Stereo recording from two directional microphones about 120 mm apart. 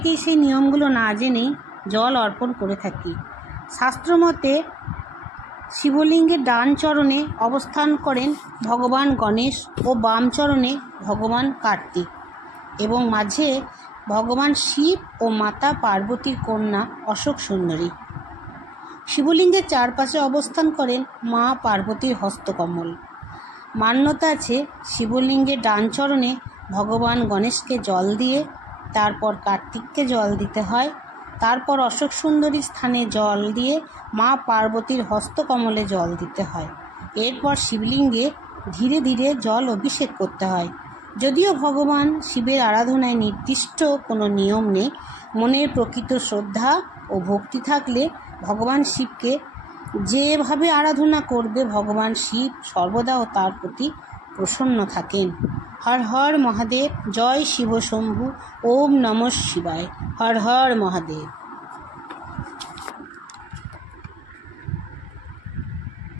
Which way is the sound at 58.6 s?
15° right (ahead or behind).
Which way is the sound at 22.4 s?
15° right (ahead or behind).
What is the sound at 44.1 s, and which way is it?
A woman's voice, 15° right (ahead or behind).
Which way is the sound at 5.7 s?
20° right (ahead or behind).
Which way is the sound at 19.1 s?
15° right (ahead or behind).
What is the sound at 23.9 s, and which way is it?
A woman's voice, 15° right (ahead or behind).